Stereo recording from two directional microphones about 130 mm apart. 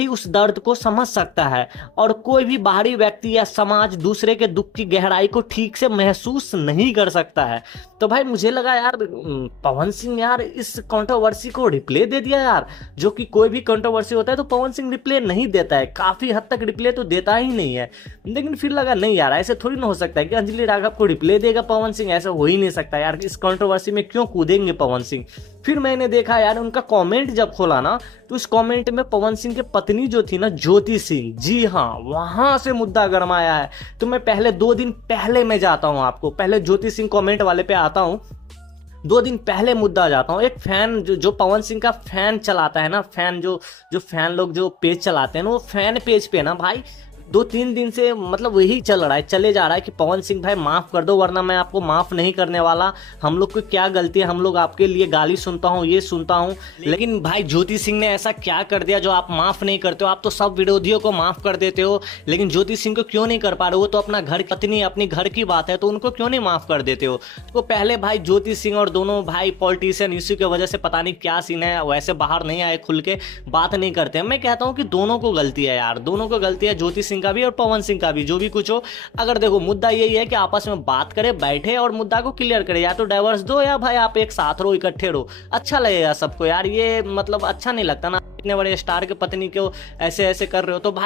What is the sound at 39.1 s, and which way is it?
Speech, 30° left (ahead or behind).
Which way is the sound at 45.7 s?
40° left (ahead or behind).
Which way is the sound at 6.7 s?
50° left (ahead or behind).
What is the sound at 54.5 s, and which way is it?
Speech, 40° left (ahead or behind).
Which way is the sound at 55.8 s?
35° left (ahead or behind).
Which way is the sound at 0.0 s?
45° left (ahead or behind).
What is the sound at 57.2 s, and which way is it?
Speech, 45° left (ahead or behind).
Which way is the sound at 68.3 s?
25° left (ahead or behind).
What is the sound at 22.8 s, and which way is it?
Speech, 20° left (ahead or behind).